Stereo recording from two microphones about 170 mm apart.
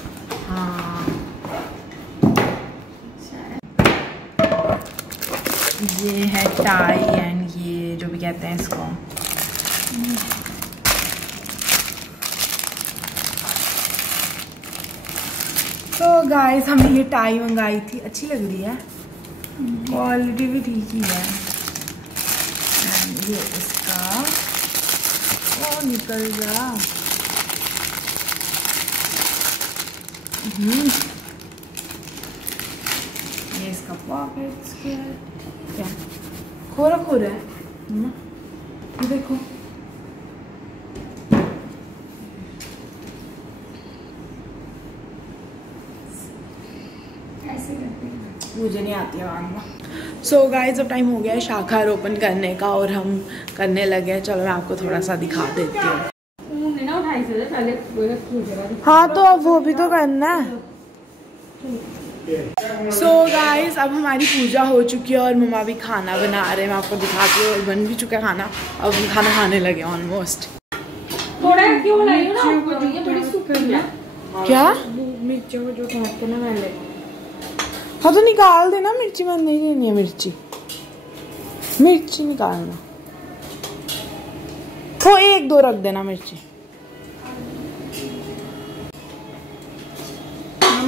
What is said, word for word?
हाँ ये है टाई एंड ये जो भी कहते हैं इसको, तो गाइस हमने ये टाई मंगाई थी, अच्छी लग रही है, क्वालिटी भी ठीक ही है। एंड ये इसका ओ निकल गया, ये इसका पॉकेट्स क्या खोरा खोरा है, ये देखो ऐसे करते हैं, मुझे नहीं आती है मांगना। सो गाइस अब टाइम हो गया है शाखारोपण करने का और हम करने लगे हैं। चलो मैं आपको थोड़ा सा दिखा देती हूँ। हाँ तो अब वो भी तो करना है। सो so गाइस अब हमारी पूजा हो चुकी है और मम्मा भी खाना बना रहे हैं, मैं आपको दिखाती हूँ। बन भी चुका है खाना, अब हम खाना खाने लगे ऑलमोस्ट। थोड़ा क्यों लाई हो ना, ये बड़ी सूखी है क्या मिर्ची को जो खाते ना पहले। हाँ तो निकाल देना मिर्ची, मैंने नहीं लेनी है मिर्ची, मिर्ची निकालना तो एक दो रख देना मिर्ची।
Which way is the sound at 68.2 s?
Centre (ahead or behind).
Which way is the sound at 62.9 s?
Centre (ahead or behind).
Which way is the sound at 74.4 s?
5° right (ahead or behind).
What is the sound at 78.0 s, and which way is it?
A woman's voice, 20° left (ahead or behind).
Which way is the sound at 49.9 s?
Centre (ahead or behind).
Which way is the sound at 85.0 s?
15° left (ahead or behind).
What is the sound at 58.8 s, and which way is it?
A woman's voice, 20° left (ahead or behind).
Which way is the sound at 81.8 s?
25° left (ahead or behind).